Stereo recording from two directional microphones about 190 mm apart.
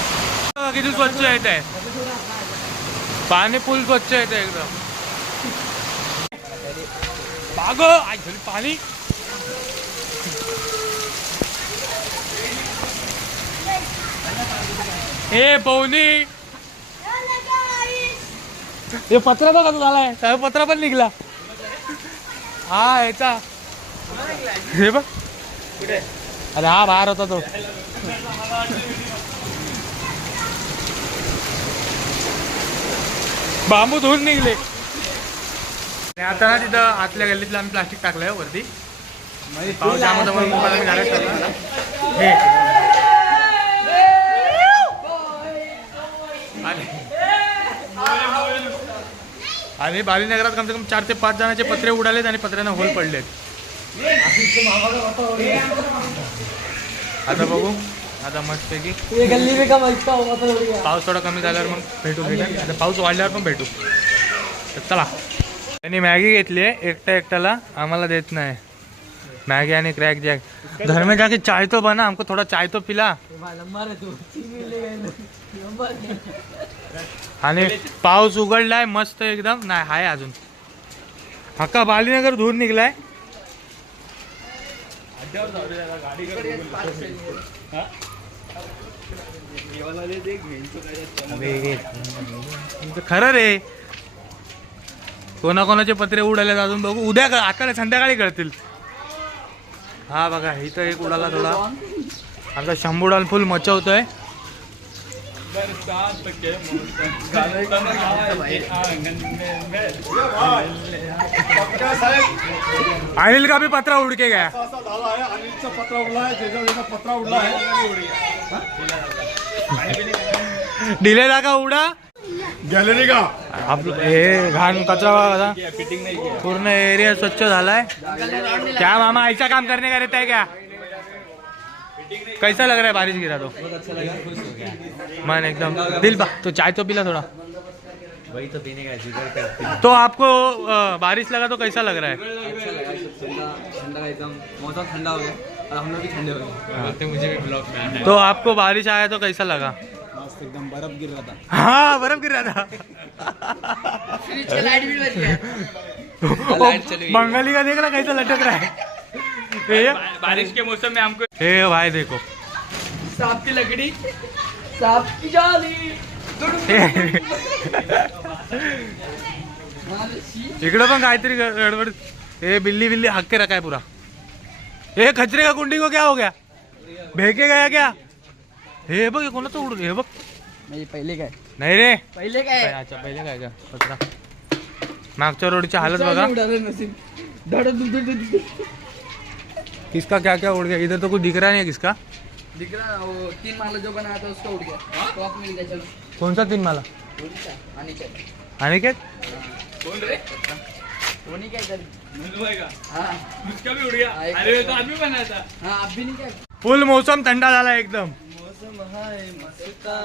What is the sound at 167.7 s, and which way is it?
Speech, 20° right (ahead or behind).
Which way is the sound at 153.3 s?
25° left (ahead or behind).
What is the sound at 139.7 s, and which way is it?
Speech, 15° left (ahead or behind).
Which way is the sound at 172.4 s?
15° left (ahead or behind).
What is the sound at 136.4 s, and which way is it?
Speech, 25° left (ahead or behind).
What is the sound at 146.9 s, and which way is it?
Speech, 50° left (ahead or behind).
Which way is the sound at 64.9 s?
Centre (ahead or behind).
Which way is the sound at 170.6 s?
10° left (ahead or behind).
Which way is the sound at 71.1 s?
5° left (ahead or behind).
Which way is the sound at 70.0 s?
10° left (ahead or behind).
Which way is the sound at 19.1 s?
40° left (ahead or behind).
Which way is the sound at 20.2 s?
5° right (ahead or behind).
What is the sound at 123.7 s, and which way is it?
A man's voice, 5° left (ahead or behind).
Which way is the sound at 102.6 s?
10° left (ahead or behind).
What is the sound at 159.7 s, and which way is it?
A man's voice, 10° left (ahead or behind).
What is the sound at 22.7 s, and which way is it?
Speech, 20° left (ahead or behind).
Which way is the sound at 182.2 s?
85° left.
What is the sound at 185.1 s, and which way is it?
A man's voice, 5° left (ahead or behind).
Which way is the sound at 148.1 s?
10° left (ahead or behind).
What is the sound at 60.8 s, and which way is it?
A man's voice, 5° right (ahead or behind).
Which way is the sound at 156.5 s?
55° left (ahead or behind).